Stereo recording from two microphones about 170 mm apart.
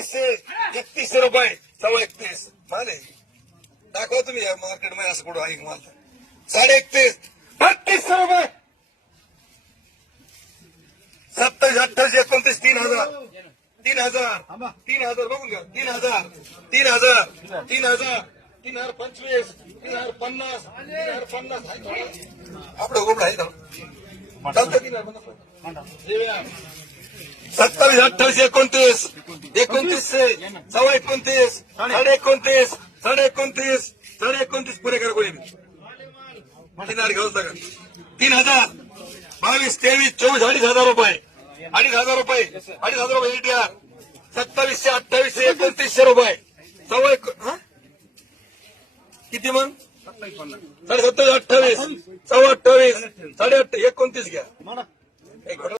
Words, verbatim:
एकतीसशे रुपये सव्वा एकतीस माल आहे. दाखवा तुम्ही या मार्केटमध्ये असं कुठं आहे माल. साडे एकतीस बत्तीसशे रुपये सत्तावीस अठ्ठावीस एकोणतीस तीन हजार तीन हजार तीन हजार बघून घ्या. तीन हजार तीन हजार तीन हजार तीन हजार पंचवीस तीन हजार पन्नास तीन हजार पन्नास आपलं गोबडा आहे का तीन हजार सत्तावीस अठ्ठावीस एकोणतीस एकोणतीसशे सव्वा एकोणतीस साडे एकोणतीस साडे एकोणतीस साडे एकोणतीस पुरे करा कोणी किनार घेऊ सका. तीन हजार बावीस तेवीस चोवीस अडीच हजार रुपये अडीच हजार रुपये अडीच हजार रुपये एटीआर सत्तावीसशे अठ्ठावीसशे एकोणतीसशे रुपये सव्वा एक किती मग साडे सत्तावीस अठ्ठावीस सव्वा अठ्ठावीस साडे अठ्ठावीस एकोणतीस घ्या.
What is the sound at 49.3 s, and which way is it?
A man's voice, 10° left (ahead or behind).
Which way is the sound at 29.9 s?
10° left (ahead or behind).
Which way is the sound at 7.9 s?
Centre (ahead or behind).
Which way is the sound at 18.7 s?
35° left (ahead or behind).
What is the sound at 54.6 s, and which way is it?
A man's voice, 15° right (ahead or behind).